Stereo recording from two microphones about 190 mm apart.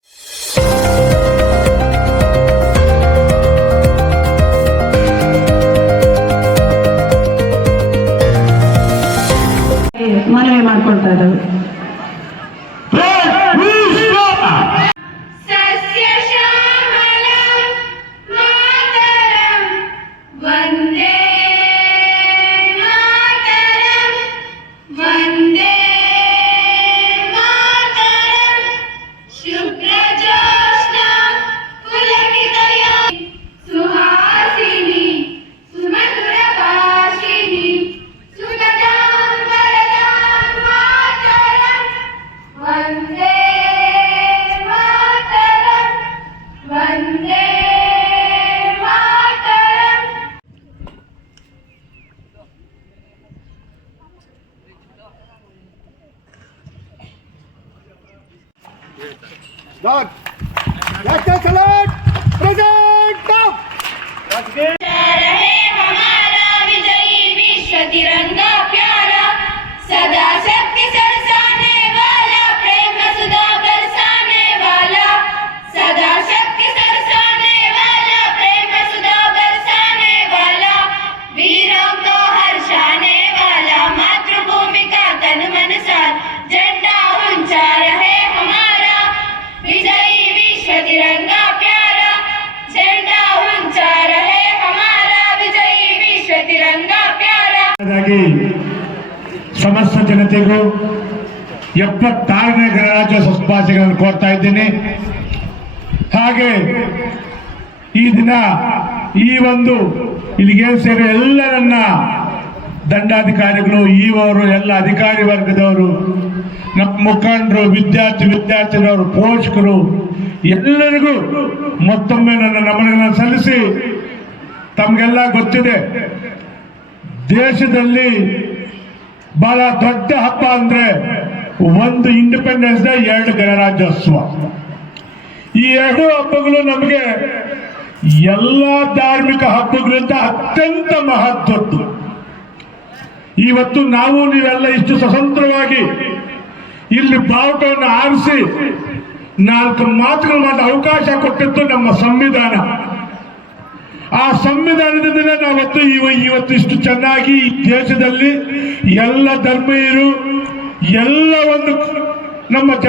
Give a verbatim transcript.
మనమే ಮಾಡ್ಕೊಳ್ತಾರೆ Dog. Let's select. Present. Top. That's good. रहे हमारा विजयी विश्व तिरंगा प्यारा सदा शक्ति सरसाने वाला प्रेम सुधा बरसाने वाला सदा शक्ति सरसाने वाला प्रेम सुधा बरसाने वाला वीरों को हर्षाने वाला मातृभूमि का तन मन साथ झंडा ऊंचा रहे हमारा विजयी विश्व तिरंगा प्यारा झंडा ऊंचा रहे हमारा विजयी विश्व तिरंगा प्यारा समस्त ಜನತೆಗೂ ಎಪ್ಪತ್ತಾರನೇ ಗಣರಾಜ್ಯೋತ್ಸವ ಶುಭಾಶಯಗಳನ್ನು ಕೋರ್ತಾ ಇದ್ದೇನೆ. ಹಾಗೆ ಈ ದಿನ ಈ ಒಂದು ಇಲ್ಲಿಗೆ ಸೇರಿ ಎಲ್ಲ ನನ್ನ ದಂಡಾಧಿಕಾರಿಗಳು ಈವರು ಎಲ್ಲ ಅಧಿಕಾರಿ ವರ್ಗದವರು ನಮ್ಮ ಮುಖಂಡರು ವಿದ್ಯಾರ್ಥಿ ವಿದ್ಯಾರ್ಥಿನವರು ಪೋಷಕರು ಎಲ್ಲರಿಗೂ ಮತ್ತೊಮ್ಮೆ ನನ್ನ ನಮನಗಳನ್ನು ಸಲ್ಲಿಸಿ ತಮಗೆಲ್ಲ ಗೊತ್ತಿದೆ ದೇಶದಲ್ಲಿ ಬಹಳ ದೊಡ್ಡ ಹಬ್ಬ ಅಂದ್ರೆ ಒಂದು ಇಂಡಿಪೆಂಡೆನ್ಸ್ ಡೇ ಎರಡು ಗಣರಾಜ್ಯೋತ್ಸವ. ಈ ಎರಡು ಹಬ್ಬಗಳು ನಮಗೆ ಎಲ್ಲ ಧಾರ್ಮಿಕ ಹಬ್ಬಗಳಿಂದ ಅತ್ಯಂತ ಮಹತ್ವದ್ದು. ಇವತ್ತು ನಾವು ನೀವೆಲ್ಲ ಇಷ್ಟು ಸ್ವತಂತ್ರವಾಗಿ ಇಲ್ಲಿ ಬಾವುಟವನ್ನು ಆರಿಸಿ ನಾಲ್ಕು ಮಾತುಗಳು ಮಾಡಲು ಅವಕಾಶ ಕೊಟ್ಟಿದ್ದು ನಮ್ಮ ಸಂವಿಧಾನ. ಆ ಸಂವಿಧಾನದಿಂದ ನಾವತ್ತು ಇವತ್ತು ಇಷ್ಟು ಚೆನ್ನಾಗಿ ಈ ದೇಶದಲ್ಲಿ ಎಲ್ಲ ಧರ್ಮೀಯರು ಎಲ್ಲ ಒಂದು ನಮ್ಮ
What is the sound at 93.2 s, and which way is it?
Child singing, 75° left (ahead or behind).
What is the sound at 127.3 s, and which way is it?
A man's voice, 60° left (ahead or behind).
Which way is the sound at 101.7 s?
65° left (ahead or behind).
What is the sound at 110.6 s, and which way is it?
A man's voice, 60° left (ahead or behind).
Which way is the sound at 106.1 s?
60° left (ahead or behind).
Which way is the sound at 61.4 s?
50° right (ahead or behind).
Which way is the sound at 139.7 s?
70° left (ahead or behind).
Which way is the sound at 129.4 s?
60° left (ahead or behind).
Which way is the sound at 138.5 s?
55° left (ahead or behind).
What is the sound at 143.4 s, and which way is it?
A man's voice, 75° left (ahead or behind).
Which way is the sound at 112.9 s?
65° left (ahead or behind).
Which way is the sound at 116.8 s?
60° left (ahead or behind).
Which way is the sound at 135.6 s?
55° left (ahead or behind).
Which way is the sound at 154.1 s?
70° left (ahead or behind).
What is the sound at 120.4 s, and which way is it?
A man's voice, 65° left (ahead or behind).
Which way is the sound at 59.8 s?
50° right (ahead or behind).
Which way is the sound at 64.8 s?
75° left (ahead or behind).